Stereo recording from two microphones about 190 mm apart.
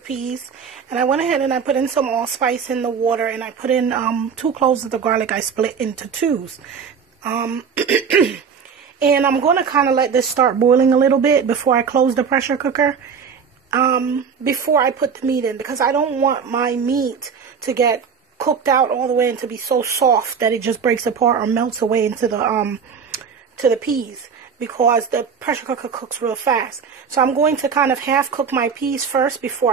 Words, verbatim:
piece, and I went ahead and I put in some allspice in the water, and I put in um, two cloves of the garlic I split into twos. Um, and I'm going to kind of let this start boiling a little bit before I close the pressure cooker, um, before I put the meat in, because I don't want my meat to get cooked out all the way and to be so soft that it just breaks apart or melts away into the um to the peas, because the pressure cooker cooks real fast. So I'm going to kind of half cook my peas first before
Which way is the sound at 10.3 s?
15° right (ahead or behind).